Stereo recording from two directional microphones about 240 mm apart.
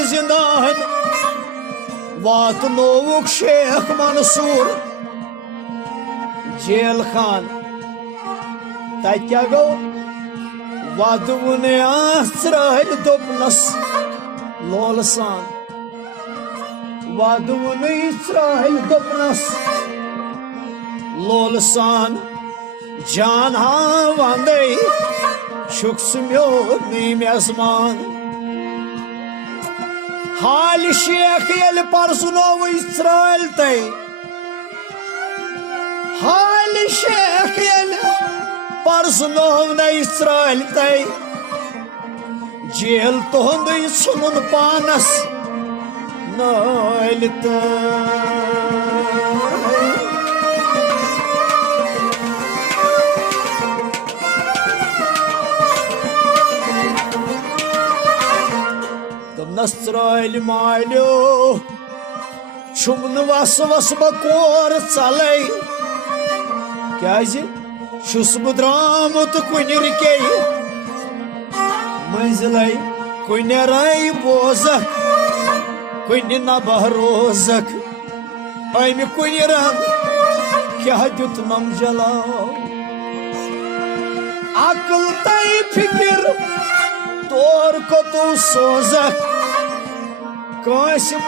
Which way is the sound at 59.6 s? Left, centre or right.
Right.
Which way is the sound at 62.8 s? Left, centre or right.
Right.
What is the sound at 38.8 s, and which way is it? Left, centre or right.
A man's voice, right.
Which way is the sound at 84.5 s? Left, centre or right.
Right.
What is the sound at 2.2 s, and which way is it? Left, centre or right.
Music, right.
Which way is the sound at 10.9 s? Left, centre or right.
Right.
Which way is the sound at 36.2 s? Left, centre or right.
Right.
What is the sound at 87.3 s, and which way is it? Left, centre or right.
Music, right.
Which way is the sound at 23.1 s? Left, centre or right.
Right.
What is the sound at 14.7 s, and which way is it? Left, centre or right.
Music, right.